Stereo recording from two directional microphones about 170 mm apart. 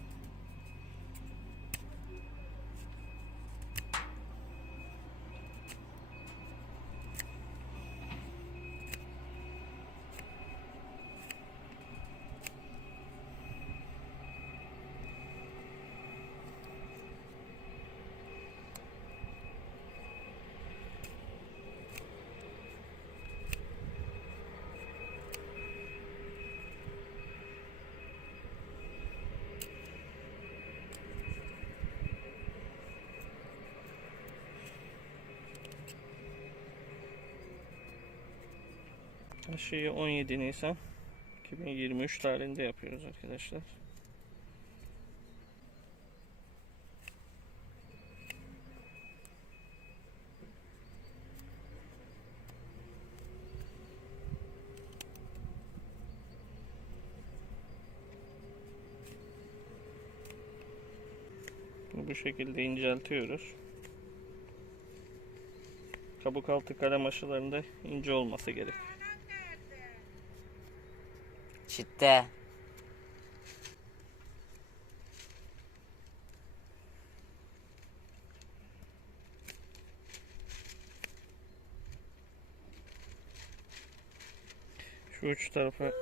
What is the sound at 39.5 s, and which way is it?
Speech, 55° right (ahead or behind).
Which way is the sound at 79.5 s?
70° right (ahead or behind).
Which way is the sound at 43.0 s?
50° right (ahead or behind).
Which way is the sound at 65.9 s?
55° right (ahead or behind).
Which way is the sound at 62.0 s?
55° right (ahead or behind).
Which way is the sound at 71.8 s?
15° right (ahead or behind).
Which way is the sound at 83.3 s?
65° right (ahead or behind).